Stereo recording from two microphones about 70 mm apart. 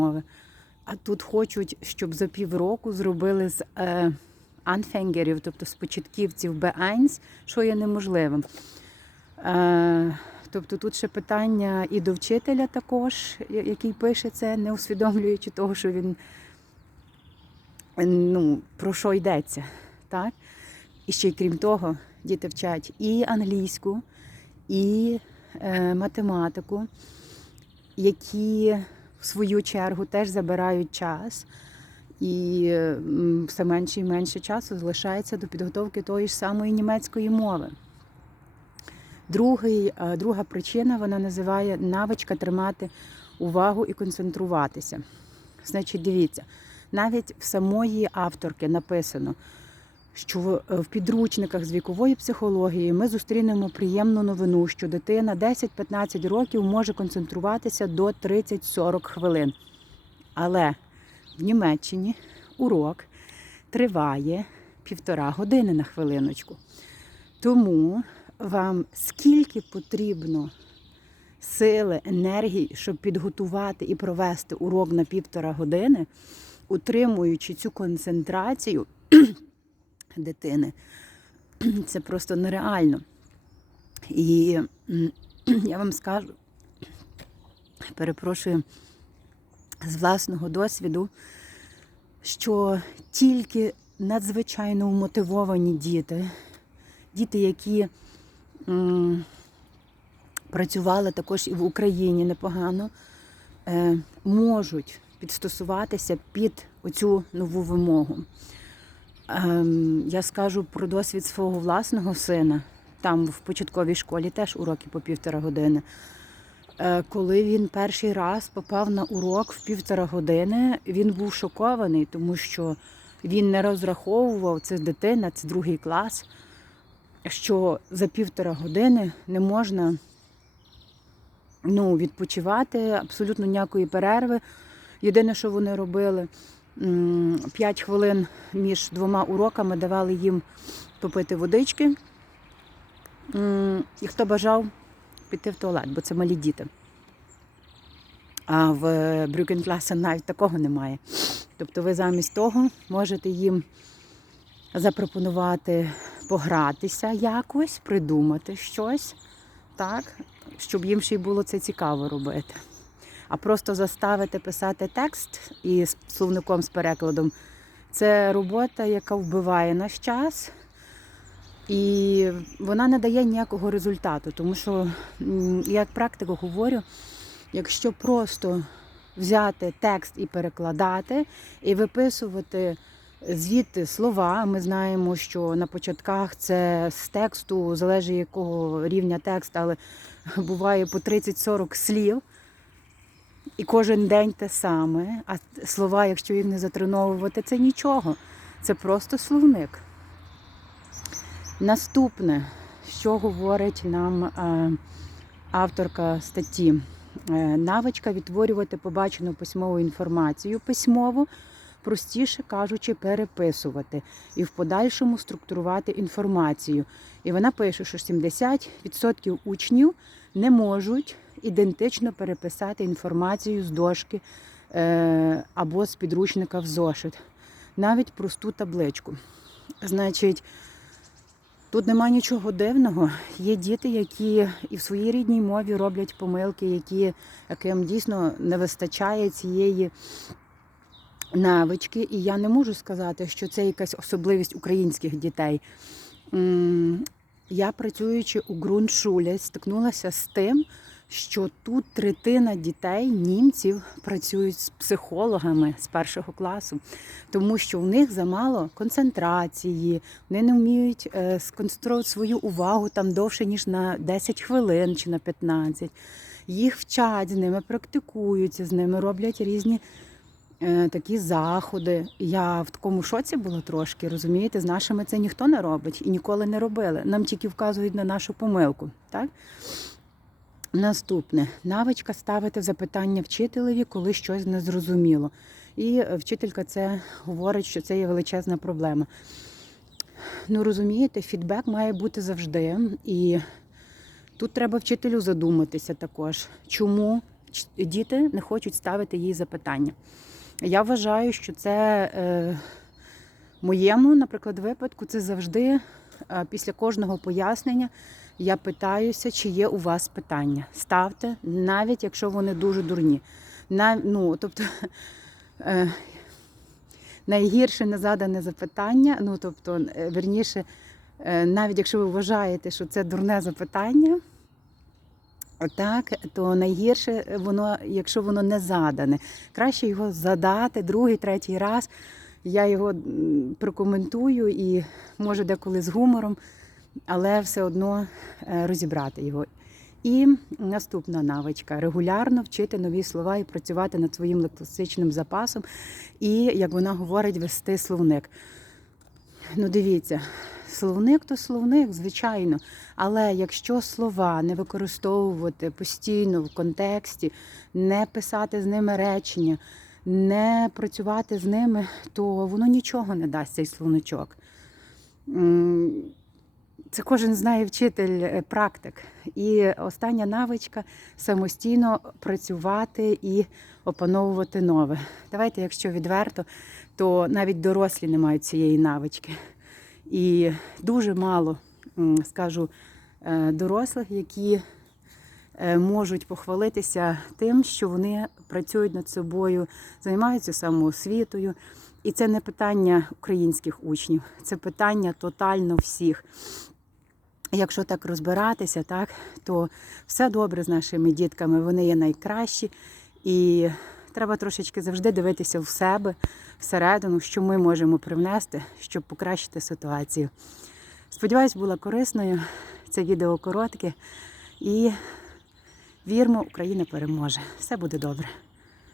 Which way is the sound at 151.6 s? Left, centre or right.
Right.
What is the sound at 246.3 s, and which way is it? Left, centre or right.
Speech, right.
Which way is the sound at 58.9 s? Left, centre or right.
Right.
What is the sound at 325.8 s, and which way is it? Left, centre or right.
Speech, right.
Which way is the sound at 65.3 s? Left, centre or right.
Right.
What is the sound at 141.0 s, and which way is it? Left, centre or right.
A woman's voice, right.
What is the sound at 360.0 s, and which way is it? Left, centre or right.
Speech, right.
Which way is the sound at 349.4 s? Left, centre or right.
Right.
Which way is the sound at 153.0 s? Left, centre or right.
Right.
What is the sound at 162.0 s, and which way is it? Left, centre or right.
Speech, right.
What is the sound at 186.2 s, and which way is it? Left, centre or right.
A woman's voice, right.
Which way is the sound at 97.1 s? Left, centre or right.
Right.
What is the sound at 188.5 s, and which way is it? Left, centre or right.
Speech, right.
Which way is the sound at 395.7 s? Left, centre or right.
Right.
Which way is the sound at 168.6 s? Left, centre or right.
Right.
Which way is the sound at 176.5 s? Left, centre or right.
Right.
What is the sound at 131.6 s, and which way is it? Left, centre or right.
Speech, right.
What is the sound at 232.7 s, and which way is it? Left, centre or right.
Speech, right.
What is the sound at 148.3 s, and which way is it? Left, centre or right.
A woman's voice, right.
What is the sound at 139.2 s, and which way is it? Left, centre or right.
Speech, right.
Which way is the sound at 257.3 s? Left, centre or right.
Right.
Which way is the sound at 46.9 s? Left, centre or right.
Right.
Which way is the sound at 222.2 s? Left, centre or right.
Right.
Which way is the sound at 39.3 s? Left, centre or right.
Right.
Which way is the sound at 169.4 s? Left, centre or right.
Right.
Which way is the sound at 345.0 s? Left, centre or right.
Right.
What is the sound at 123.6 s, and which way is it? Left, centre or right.
Speech, right.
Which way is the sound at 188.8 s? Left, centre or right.
Right.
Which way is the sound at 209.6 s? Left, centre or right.
Right.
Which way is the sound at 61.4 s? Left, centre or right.
Right.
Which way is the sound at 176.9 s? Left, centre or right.
Right.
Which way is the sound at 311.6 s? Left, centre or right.
Right.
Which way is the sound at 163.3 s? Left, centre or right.
Right.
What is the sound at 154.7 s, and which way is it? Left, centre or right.
A woman's voice, right.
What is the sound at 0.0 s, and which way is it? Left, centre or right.
Speech, right.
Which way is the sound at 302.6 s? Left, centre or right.
Right.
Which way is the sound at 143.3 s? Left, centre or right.
Right.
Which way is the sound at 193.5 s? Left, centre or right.
Right.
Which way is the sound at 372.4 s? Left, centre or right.
Right.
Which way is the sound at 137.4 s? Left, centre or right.
Right.